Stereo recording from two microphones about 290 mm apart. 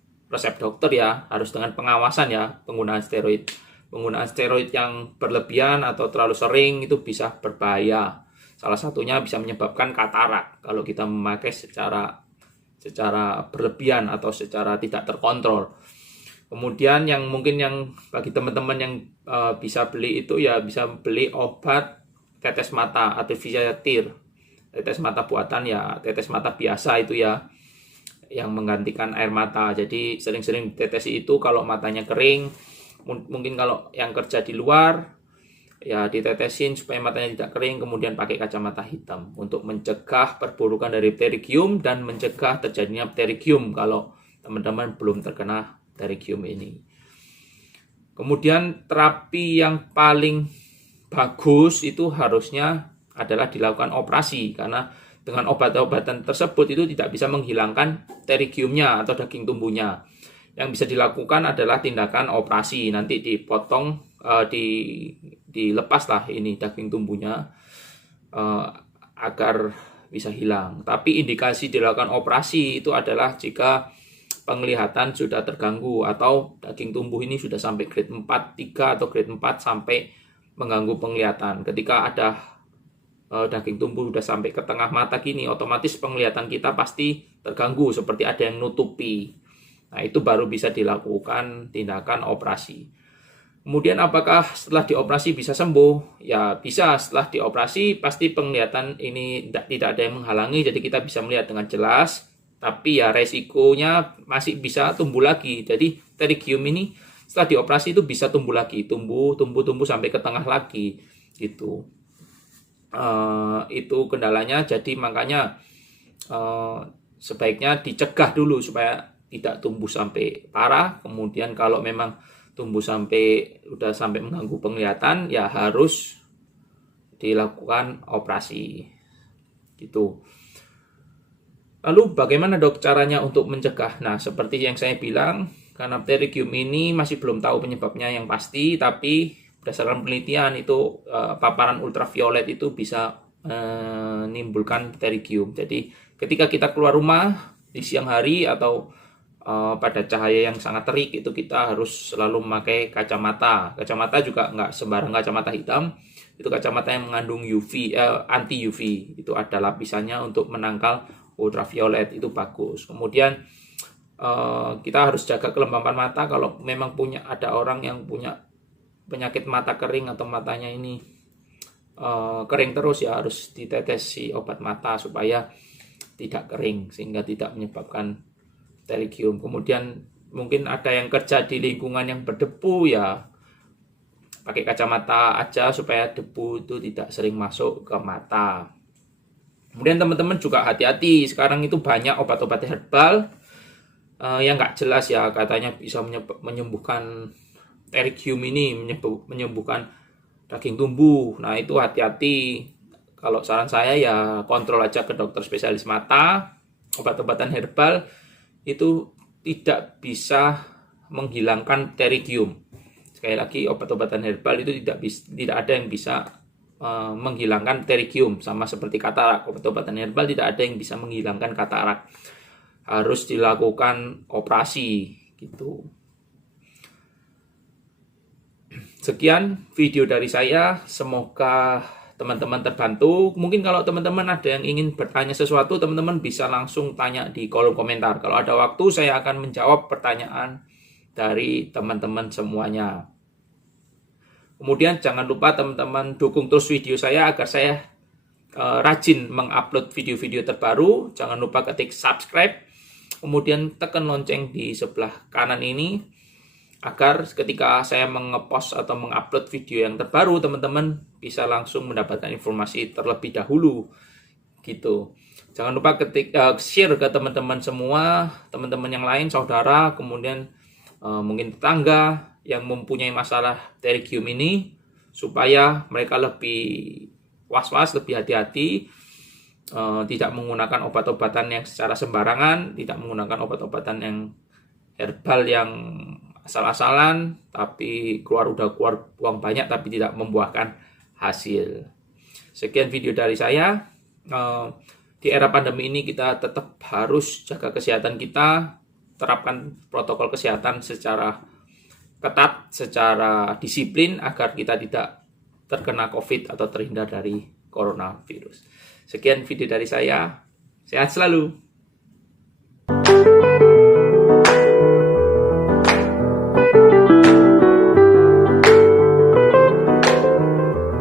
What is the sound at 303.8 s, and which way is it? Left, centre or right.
Speech, right.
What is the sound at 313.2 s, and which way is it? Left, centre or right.
Music, centre.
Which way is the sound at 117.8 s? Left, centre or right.
Right.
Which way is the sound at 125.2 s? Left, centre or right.
Centre.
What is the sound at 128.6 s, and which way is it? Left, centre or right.
Speech, centre.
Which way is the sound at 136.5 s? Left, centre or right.
Right.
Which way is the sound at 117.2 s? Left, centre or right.
Centre.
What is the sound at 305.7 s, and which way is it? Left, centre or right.
Speech, right.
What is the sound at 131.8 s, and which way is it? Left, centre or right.
Speech, right.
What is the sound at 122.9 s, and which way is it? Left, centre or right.
Speech, right.